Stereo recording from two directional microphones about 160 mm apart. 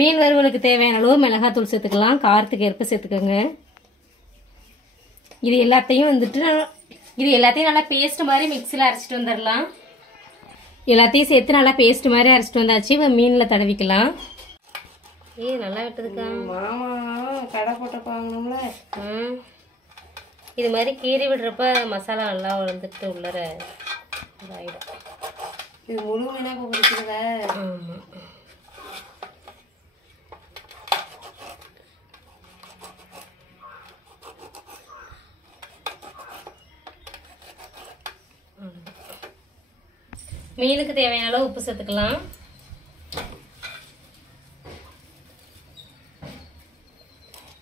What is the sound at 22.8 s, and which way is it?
Speech, 20° right (ahead or behind).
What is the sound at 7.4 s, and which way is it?
Speech, centre (ahead or behind).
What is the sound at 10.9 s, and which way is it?
A woman's voice, 40° left (ahead or behind).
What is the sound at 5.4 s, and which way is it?
A woman's voice, 35° left (ahead or behind).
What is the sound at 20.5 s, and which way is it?
Speech, 10° right (ahead or behind).